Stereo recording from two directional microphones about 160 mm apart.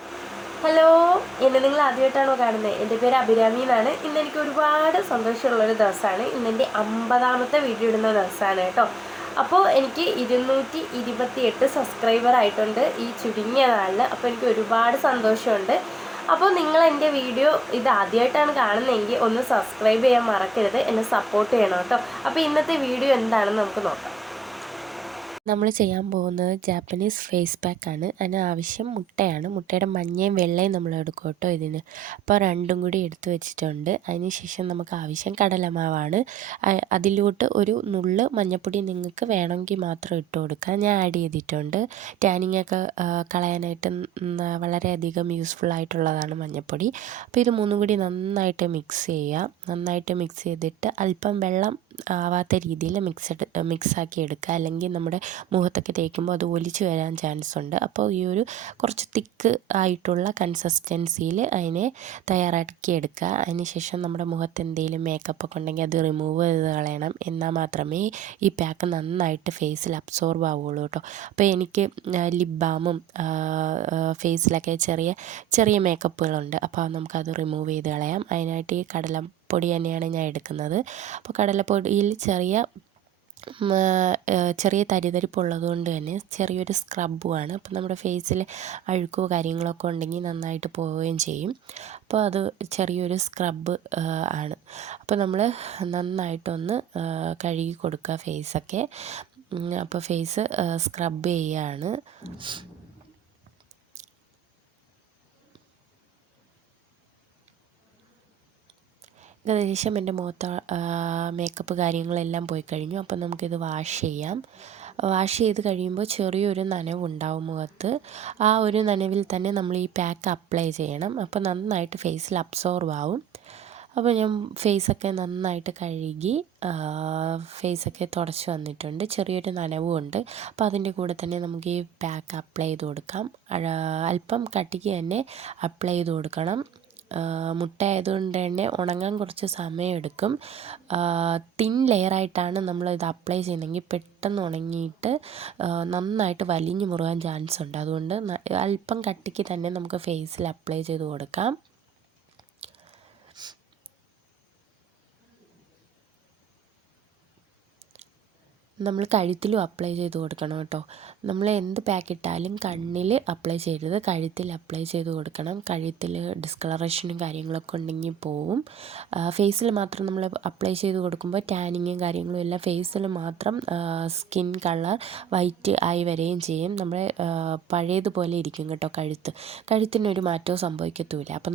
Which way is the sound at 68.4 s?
50° right (ahead or behind).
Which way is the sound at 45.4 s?
50° right (ahead or behind).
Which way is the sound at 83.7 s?
50° right (ahead or behind).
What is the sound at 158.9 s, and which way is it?
Speech, 40° right (ahead or behind).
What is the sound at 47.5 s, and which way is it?
A woman's voice, 35° right (ahead or behind).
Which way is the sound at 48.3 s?
55° right (ahead or behind).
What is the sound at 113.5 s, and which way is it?
A woman's voice, 45° right (ahead or behind).